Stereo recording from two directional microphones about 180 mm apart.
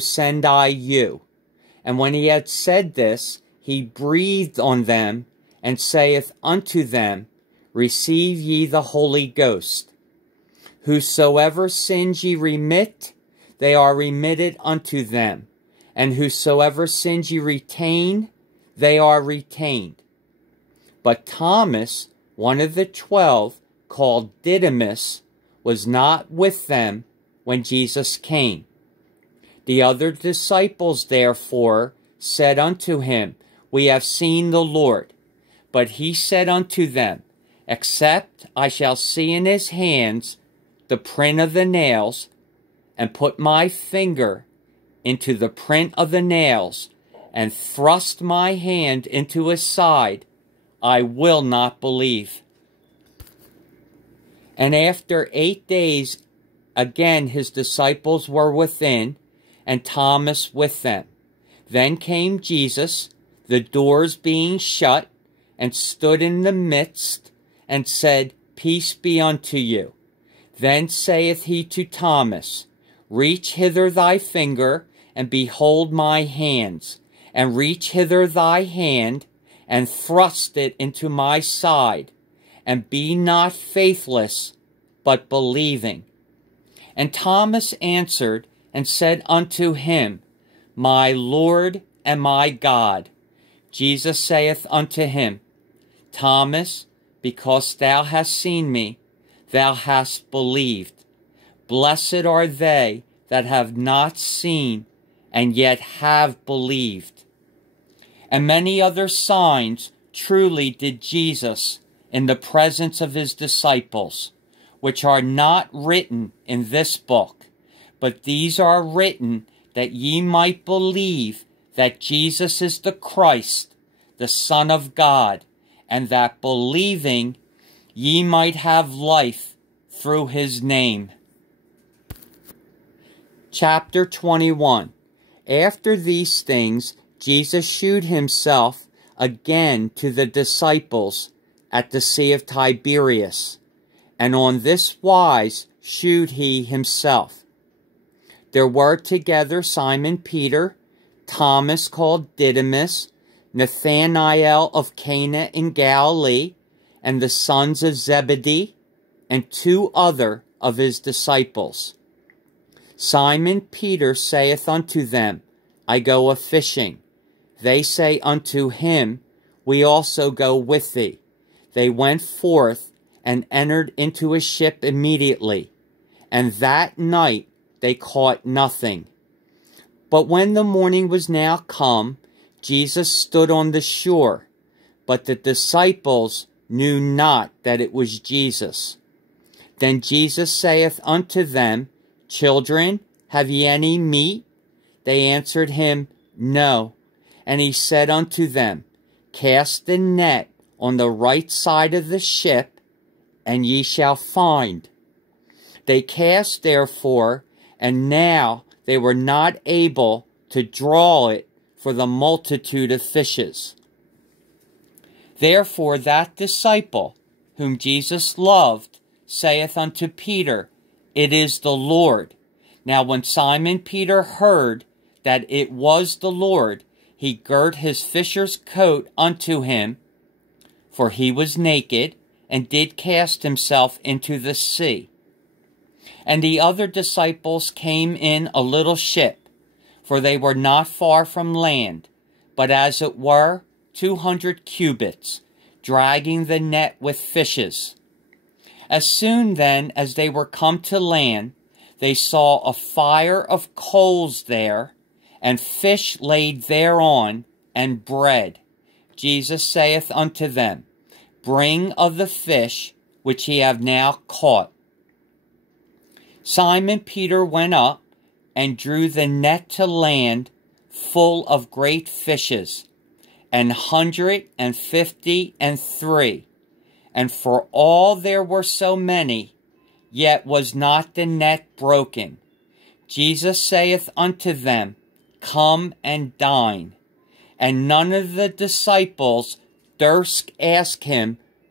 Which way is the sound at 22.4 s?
25° left (ahead or behind).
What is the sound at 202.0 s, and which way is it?
Speech, 25° left (ahead or behind).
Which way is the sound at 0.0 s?
20° left (ahead or behind).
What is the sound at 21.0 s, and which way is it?
Speech, 25° left (ahead or behind).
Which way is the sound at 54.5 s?
30° left (ahead or behind).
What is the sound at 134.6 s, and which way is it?
Speech, 25° left (ahead or behind).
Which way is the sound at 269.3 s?
30° left (ahead or behind).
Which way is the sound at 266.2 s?
35° left (ahead or behind).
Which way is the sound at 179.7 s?
20° left (ahead or behind).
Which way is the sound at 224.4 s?
30° left (ahead or behind).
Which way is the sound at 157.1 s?
20° left (ahead or behind).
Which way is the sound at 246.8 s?
30° left (ahead or behind).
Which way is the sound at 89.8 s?
30° left (ahead or behind).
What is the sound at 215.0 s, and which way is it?
Speech, 30° left (ahead or behind).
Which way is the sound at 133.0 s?
25° left (ahead or behind).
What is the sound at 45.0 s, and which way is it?
Speech, 25° left (ahead or behind).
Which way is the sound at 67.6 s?
25° left (ahead or behind).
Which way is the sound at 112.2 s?
30° left (ahead or behind).